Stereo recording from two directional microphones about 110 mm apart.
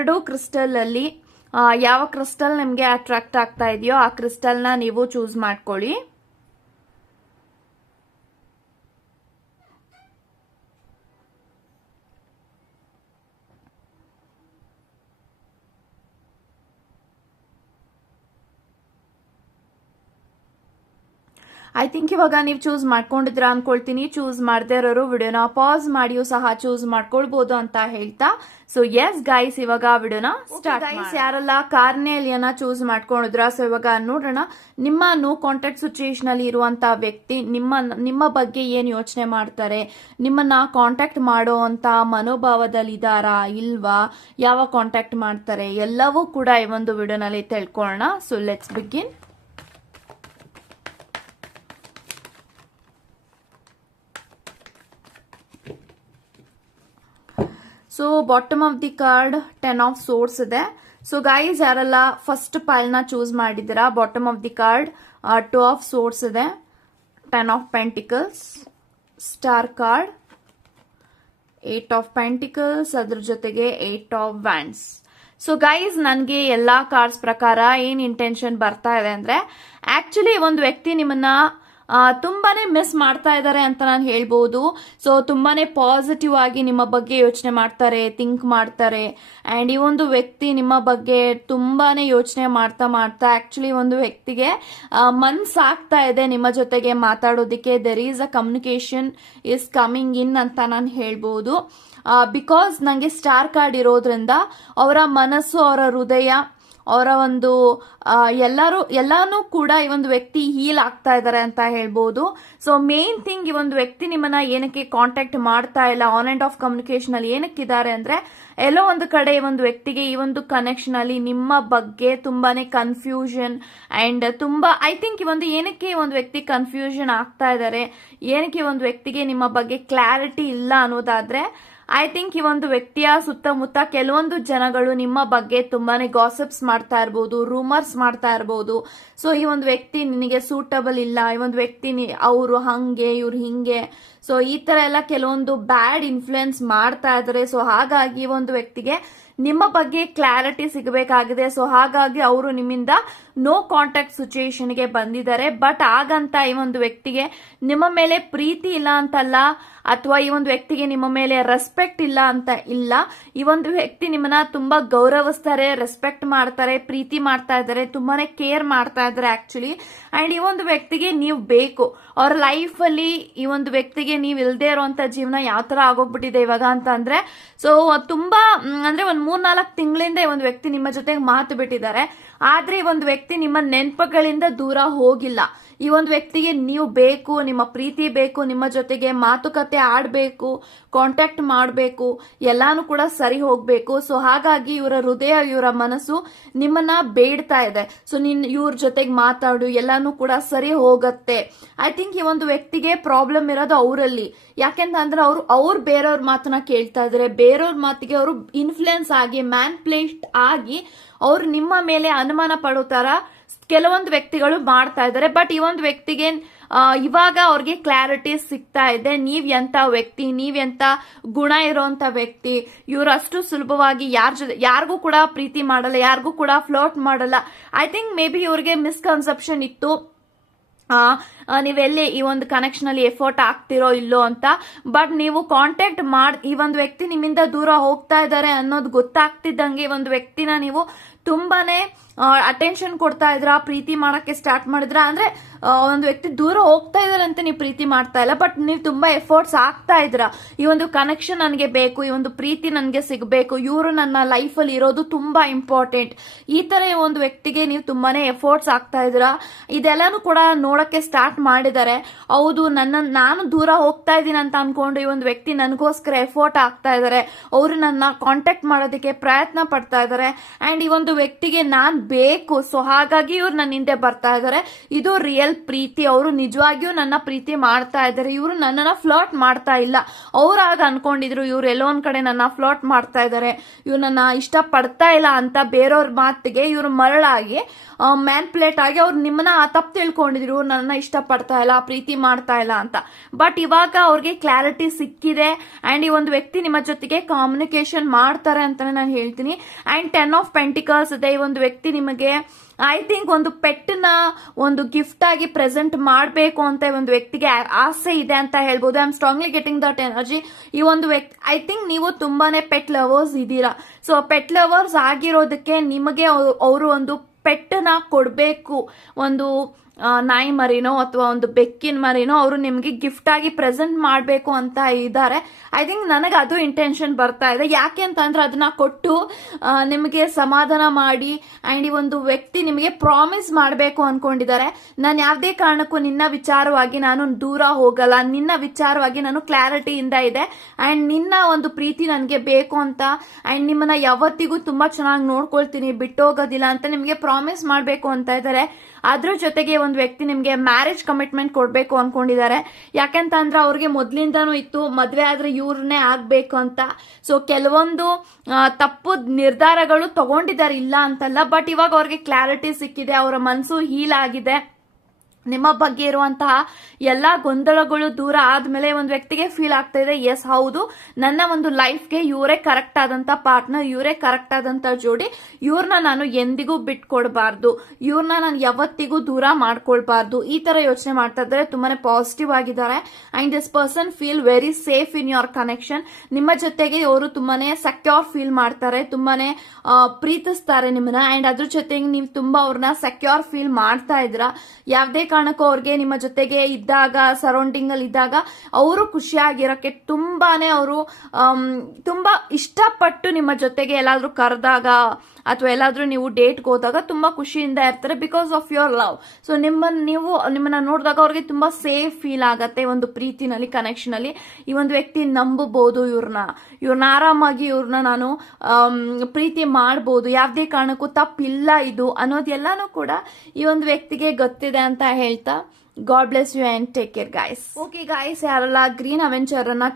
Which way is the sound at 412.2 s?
10° right (ahead or behind).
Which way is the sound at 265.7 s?
30° right (ahead or behind).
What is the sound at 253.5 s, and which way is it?
A woman's voice, 25° right (ahead or behind).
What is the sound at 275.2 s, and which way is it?
A woman's voice, 20° right (ahead or behind).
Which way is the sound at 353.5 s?
35° right (ahead or behind).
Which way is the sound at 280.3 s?
40° right (ahead or behind).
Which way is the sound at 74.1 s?
10° right (ahead or behind).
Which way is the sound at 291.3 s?
45° right (ahead or behind).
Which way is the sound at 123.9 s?
10° right (ahead or behind).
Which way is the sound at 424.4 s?
55° right (ahead or behind).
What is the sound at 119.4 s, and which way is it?
A woman's voice, 20° right (ahead or behind).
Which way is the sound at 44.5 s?
55° right (ahead or behind).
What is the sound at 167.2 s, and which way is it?
A woman's voice, 10° right (ahead or behind).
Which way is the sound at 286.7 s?
25° right (ahead or behind).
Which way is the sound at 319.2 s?
10° right (ahead or behind).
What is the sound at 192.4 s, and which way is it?
A woman's voice, 30° right (ahead or behind).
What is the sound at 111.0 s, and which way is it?
A woman's voice, 25° right (ahead or behind).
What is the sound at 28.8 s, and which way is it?
A woman's voice, 15° right (ahead or behind).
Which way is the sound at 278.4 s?
40° right (ahead or behind).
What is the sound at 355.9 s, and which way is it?
A woman's voice, 35° right (ahead or behind).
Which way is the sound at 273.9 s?
25° right (ahead or behind).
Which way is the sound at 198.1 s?
40° right (ahead or behind).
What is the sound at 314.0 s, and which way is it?
A woman's voice, 20° right (ahead or behind).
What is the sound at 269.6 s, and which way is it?
A woman's voice, 30° right (ahead or behind).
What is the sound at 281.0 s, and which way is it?
A woman's voice, centre (ahead or behind).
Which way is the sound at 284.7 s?
15° right (ahead or behind).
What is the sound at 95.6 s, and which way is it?
A woman's voice, 50° right (ahead or behind).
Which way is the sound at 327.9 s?
40° right (ahead or behind).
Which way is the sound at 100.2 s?
55° right (ahead or behind).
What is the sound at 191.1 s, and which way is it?
Speech, 35° right (ahead or behind).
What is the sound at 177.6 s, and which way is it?
A woman's voice, 5° right (ahead or behind).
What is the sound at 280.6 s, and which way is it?
A woman's voice, 20° right (ahead or behind).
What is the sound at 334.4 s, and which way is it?
A woman's voice, 35° right (ahead or behind).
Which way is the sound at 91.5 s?
45° right (ahead or behind).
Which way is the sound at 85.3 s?
65° right (ahead or behind).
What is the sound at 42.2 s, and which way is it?
Speech, 55° right (ahead or behind).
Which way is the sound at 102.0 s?
35° right (ahead or behind).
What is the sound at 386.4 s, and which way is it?
A woman's voice, 30° right (ahead or behind).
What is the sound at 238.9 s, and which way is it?
A woman's voice, 20° right (ahead or behind).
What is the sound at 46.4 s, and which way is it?
A woman's voice, 10° right (ahead or behind).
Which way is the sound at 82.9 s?
50° right (ahead or behind).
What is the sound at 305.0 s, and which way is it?
Speech, 30° right (ahead or behind).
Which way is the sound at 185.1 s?
30° right (ahead or behind).